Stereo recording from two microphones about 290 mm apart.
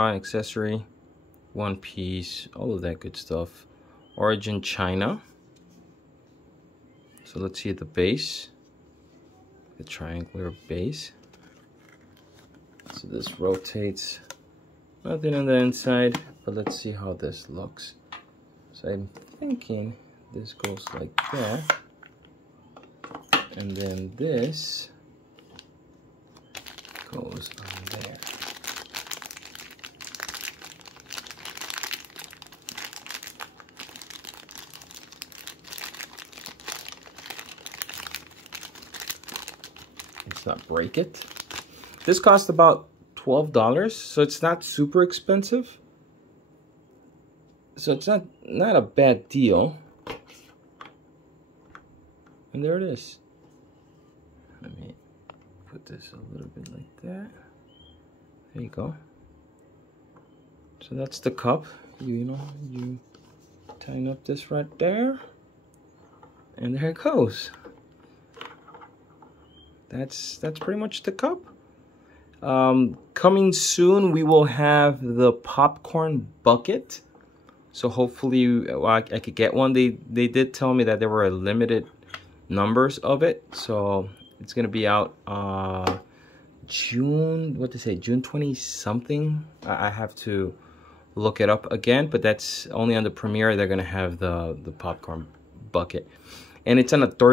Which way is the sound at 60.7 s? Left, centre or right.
Centre.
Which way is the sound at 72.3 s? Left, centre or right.
Centre.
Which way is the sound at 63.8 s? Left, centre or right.
Right.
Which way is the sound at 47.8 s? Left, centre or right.
Right.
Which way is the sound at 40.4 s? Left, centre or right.
Right.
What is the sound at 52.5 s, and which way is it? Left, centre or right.
Speech, right.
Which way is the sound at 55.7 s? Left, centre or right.
Centre.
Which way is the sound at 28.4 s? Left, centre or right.
Centre.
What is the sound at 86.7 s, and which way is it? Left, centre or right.
Speech, centre.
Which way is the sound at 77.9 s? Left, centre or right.
Centre.